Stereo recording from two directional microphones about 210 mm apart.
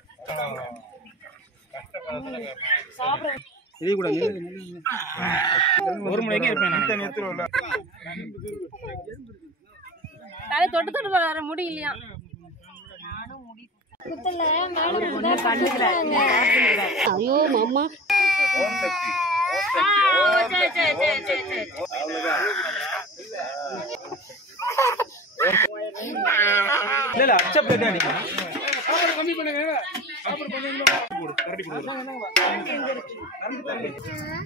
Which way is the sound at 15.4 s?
15° left (ahead or behind).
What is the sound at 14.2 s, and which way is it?
A child's voice, 35° left (ahead or behind).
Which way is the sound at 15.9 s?
40° left (ahead or behind).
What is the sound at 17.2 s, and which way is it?
Speech, 45° right (ahead or behind).